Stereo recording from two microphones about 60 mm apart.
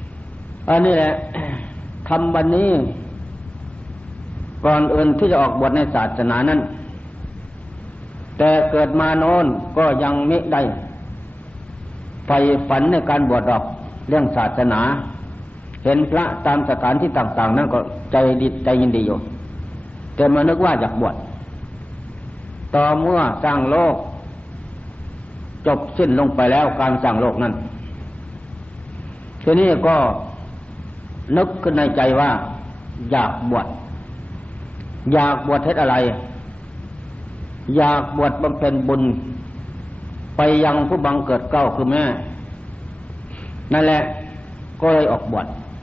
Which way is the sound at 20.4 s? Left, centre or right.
Left.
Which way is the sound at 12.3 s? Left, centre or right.
Left.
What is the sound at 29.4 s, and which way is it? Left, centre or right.
A man's voice, centre.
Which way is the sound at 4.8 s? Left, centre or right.
Left.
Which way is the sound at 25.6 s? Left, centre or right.
Left.